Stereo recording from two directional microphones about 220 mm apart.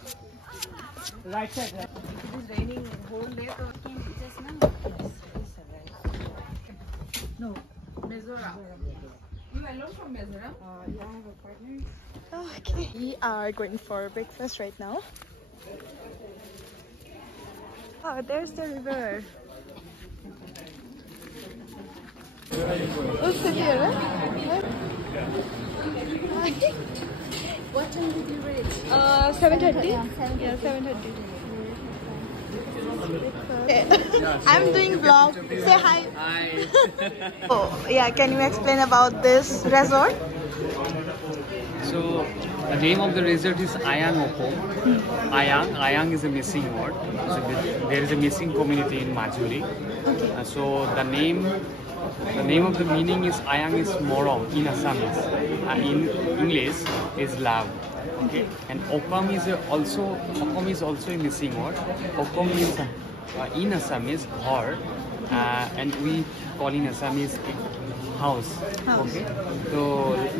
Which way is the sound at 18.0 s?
5° left (ahead or behind).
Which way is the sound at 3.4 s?
10° left (ahead or behind).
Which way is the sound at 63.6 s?
5° left (ahead or behind).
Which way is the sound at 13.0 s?
20° left (ahead or behind).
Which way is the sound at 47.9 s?
Centre (ahead or behind).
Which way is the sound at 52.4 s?
5° left (ahead or behind).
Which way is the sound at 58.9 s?
5° left (ahead or behind).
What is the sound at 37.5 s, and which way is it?
Speech, 5° left (ahead or behind).